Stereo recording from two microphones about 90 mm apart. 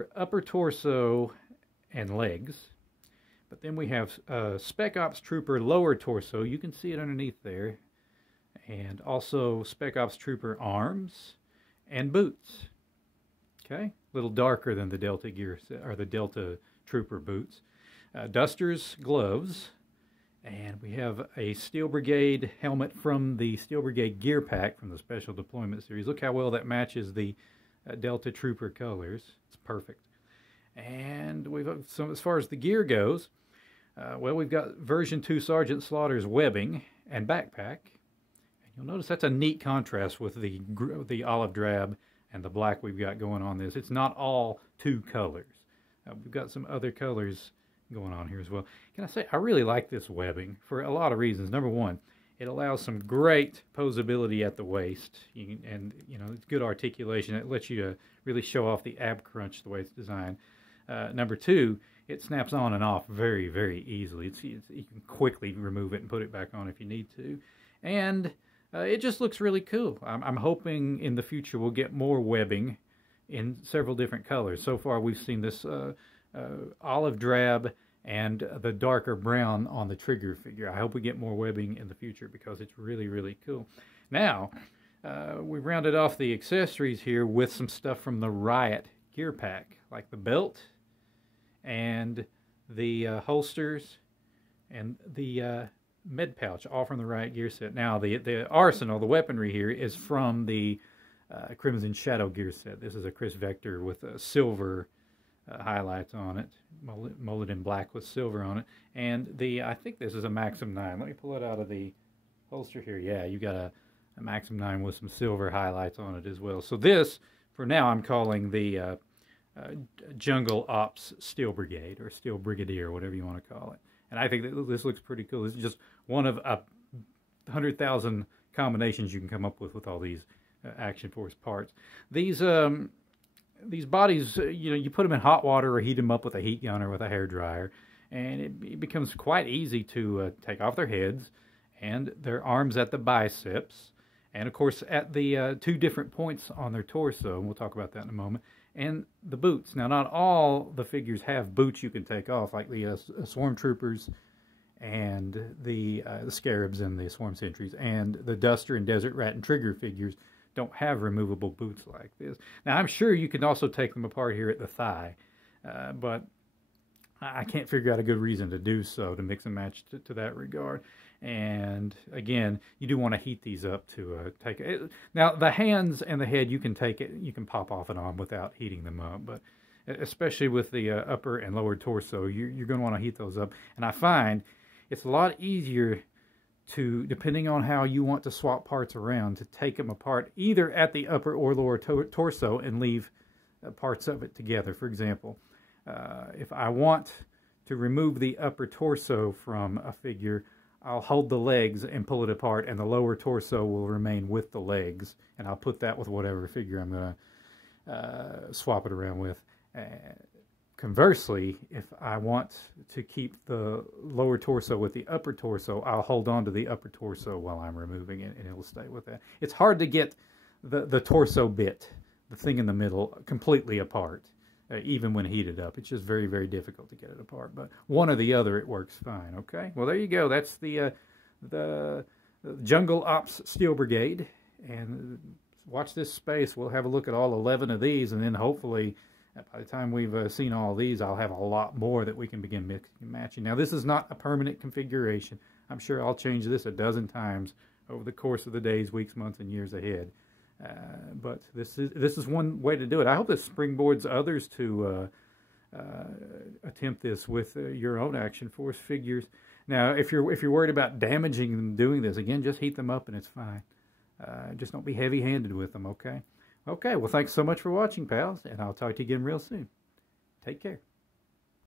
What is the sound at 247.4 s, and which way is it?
Speech, 15° left (ahead or behind).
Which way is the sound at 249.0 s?
30° left (ahead or behind).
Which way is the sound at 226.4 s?
45° left (ahead or behind).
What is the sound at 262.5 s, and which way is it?
Speech, 20° left (ahead or behind).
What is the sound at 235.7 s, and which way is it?
Speech, 45° left (ahead or behind).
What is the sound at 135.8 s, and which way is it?
Speech, 30° left (ahead or behind).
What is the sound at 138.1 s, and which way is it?
Speech, 10° left (ahead or behind).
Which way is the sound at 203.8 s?
30° left (ahead or behind).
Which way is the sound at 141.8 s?
5° left (ahead or behind).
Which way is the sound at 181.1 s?
15° left (ahead or behind).